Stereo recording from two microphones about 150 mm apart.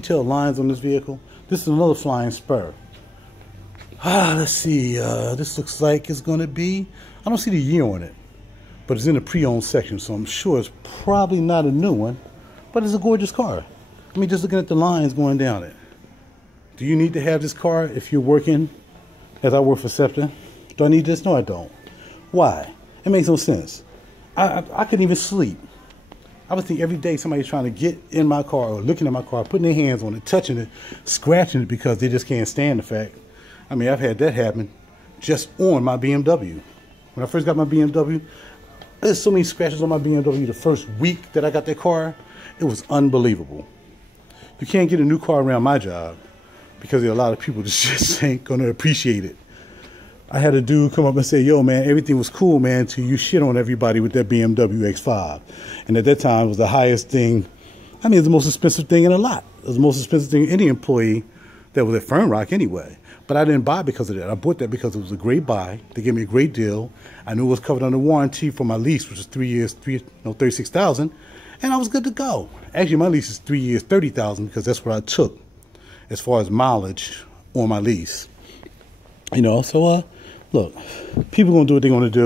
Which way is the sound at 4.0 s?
10° left (ahead or behind).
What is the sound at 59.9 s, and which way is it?
Speech, 20° left (ahead or behind).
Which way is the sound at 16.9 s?
10° right (ahead or behind).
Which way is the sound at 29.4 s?
35° left (ahead or behind).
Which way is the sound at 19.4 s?
20° left (ahead or behind).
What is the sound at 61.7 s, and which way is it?
A man's voice, 5° right (ahead or behind).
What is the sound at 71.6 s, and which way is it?
Speech, centre (ahead or behind).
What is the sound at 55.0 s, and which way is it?
Speech, 50° left (ahead or behind).